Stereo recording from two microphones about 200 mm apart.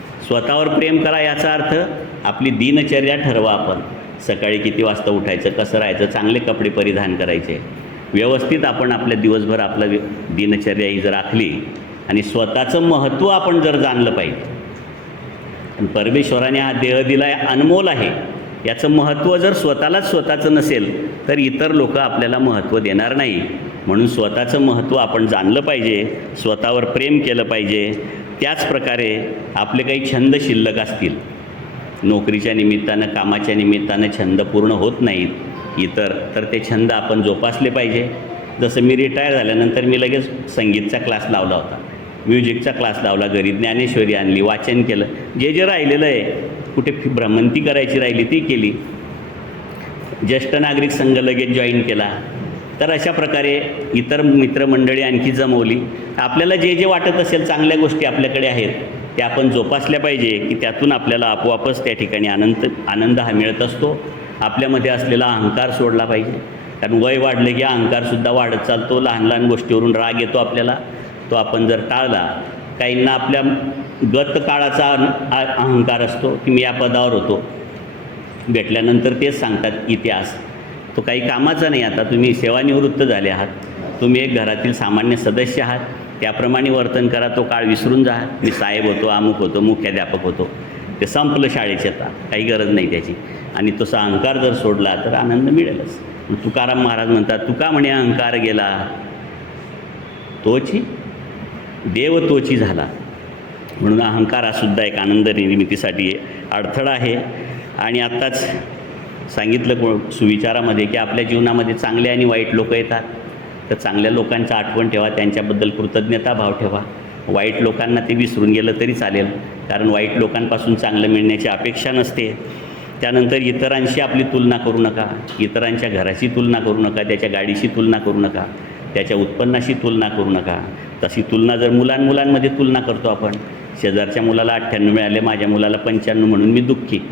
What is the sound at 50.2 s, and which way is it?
A man's voice, 40° left (ahead or behind).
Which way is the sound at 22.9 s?
50° left (ahead or behind).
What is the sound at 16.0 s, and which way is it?
A man's voice, 40° left (ahead or behind).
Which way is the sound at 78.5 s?
40° left (ahead or behind).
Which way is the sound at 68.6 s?
40° left (ahead or behind).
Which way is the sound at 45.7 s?
45° left (ahead or behind).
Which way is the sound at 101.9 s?
45° left (ahead or behind).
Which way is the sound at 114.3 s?
40° left (ahead or behind).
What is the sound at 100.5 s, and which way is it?
A man's voice, 40° left (ahead or behind).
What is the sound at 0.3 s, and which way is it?
A man's voice, 45° left (ahead or behind).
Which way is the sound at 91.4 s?
40° left (ahead or behind).